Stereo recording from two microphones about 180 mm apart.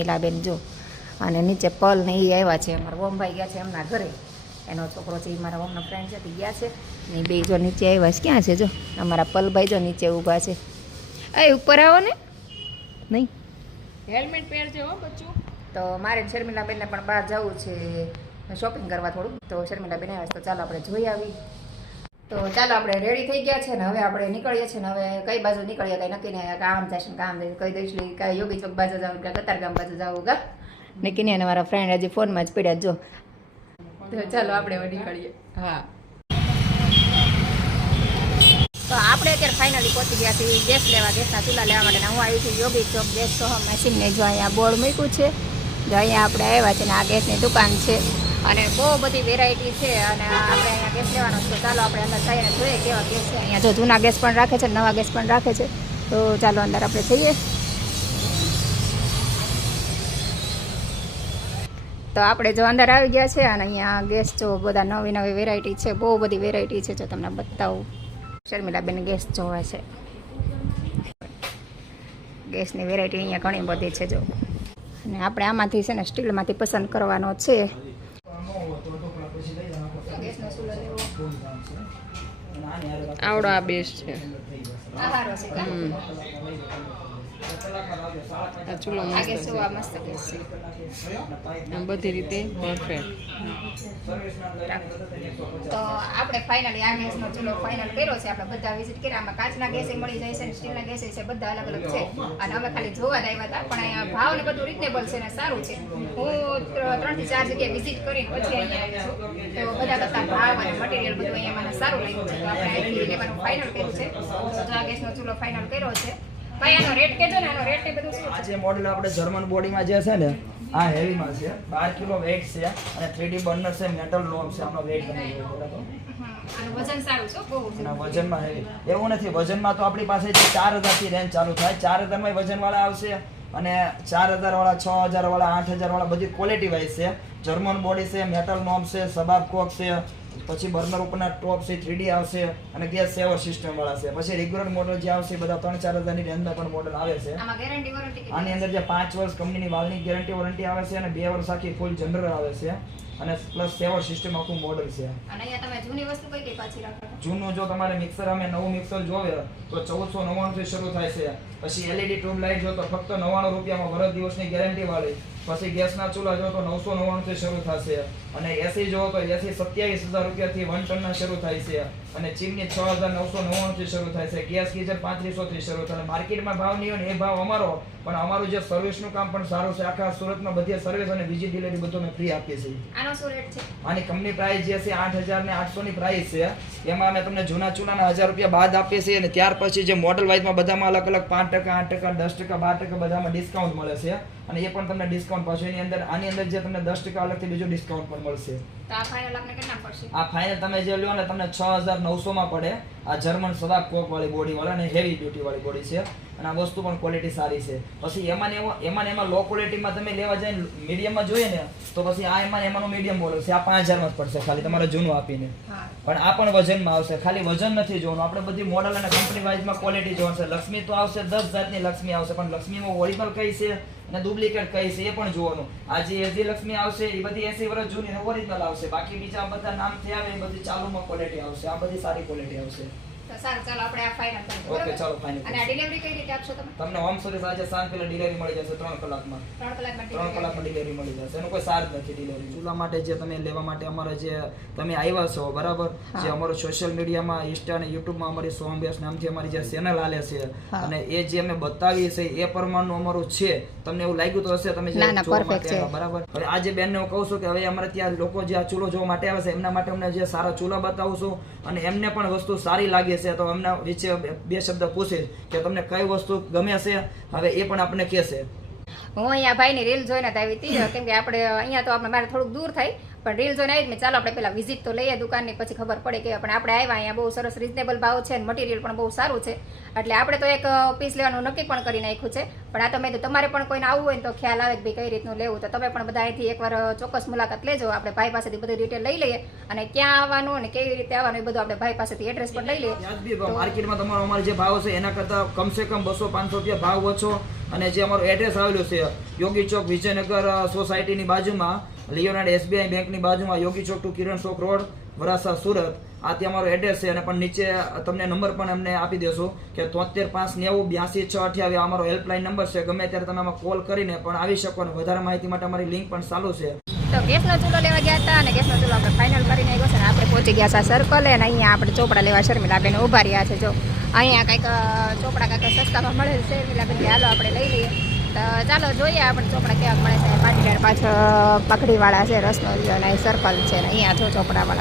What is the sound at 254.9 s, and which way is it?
Speech, 25° left (ahead or behind).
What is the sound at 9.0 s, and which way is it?
A woman's voice, 5° left (ahead or behind).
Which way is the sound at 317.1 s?
10° right (ahead or behind).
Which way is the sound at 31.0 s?
10° left (ahead or behind).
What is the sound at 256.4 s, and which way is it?
A man's voice, 10° right (ahead or behind).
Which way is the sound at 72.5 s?
20° right (ahead or behind).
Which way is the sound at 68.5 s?
15° right (ahead or behind).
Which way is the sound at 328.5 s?
10° right (ahead or behind).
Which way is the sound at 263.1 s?
10° right (ahead or behind).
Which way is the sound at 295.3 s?
15° right (ahead or behind).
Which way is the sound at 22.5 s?
15° right (ahead or behind).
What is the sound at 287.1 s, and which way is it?
A woman's voice, 10° right (ahead or behind).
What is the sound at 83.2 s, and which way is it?
Speech, centre (ahead or behind).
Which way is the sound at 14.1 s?
65° left (ahead or behind).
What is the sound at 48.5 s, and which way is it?
Speech, 35° right (ahead or behind).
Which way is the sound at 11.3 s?
55° left (ahead or behind).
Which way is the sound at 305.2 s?
15° right (ahead or behind).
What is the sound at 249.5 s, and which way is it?
A man's voice, 10° right (ahead or behind).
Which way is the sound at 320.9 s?
20° left (ahead or behind).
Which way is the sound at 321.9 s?
25° left (ahead or behind).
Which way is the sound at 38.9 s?
10° right (ahead or behind).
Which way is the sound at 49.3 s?
10° right (ahead or behind).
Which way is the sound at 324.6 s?
10° right (ahead or behind).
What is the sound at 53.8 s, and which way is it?
A woman's voice, 10° left (ahead or behind).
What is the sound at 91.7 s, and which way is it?
Speech, 5° left (ahead or behind).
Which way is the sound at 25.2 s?
15° right (ahead or behind).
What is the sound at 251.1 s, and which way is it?
A man's voice, 10° right (ahead or behind).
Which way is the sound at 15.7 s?
10° right (ahead or behind).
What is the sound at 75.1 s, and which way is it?
A woman's voice, 5° left (ahead or behind).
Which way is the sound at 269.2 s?
10° right (ahead or behind).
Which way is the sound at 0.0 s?
10° left (ahead or behind).